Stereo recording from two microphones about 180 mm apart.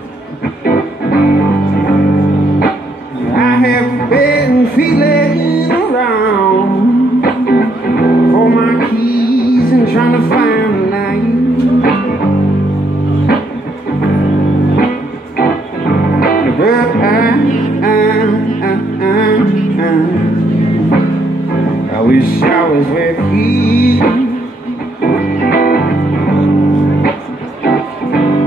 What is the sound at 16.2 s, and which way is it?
Music, 55° left (ahead or behind).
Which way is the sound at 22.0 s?
55° left (ahead or behind).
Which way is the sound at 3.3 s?
55° left (ahead or behind).